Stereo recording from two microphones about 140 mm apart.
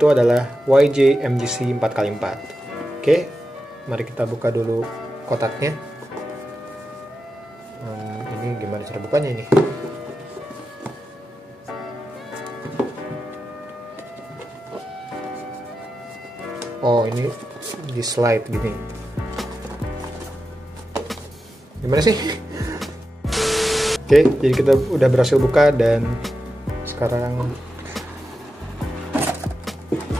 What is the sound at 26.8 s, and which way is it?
Music, 15° right (ahead or behind).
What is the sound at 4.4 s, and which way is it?
Speech, 20° right (ahead or behind).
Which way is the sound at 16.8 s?
30° right (ahead or behind).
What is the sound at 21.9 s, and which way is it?
Speech, 30° right (ahead or behind).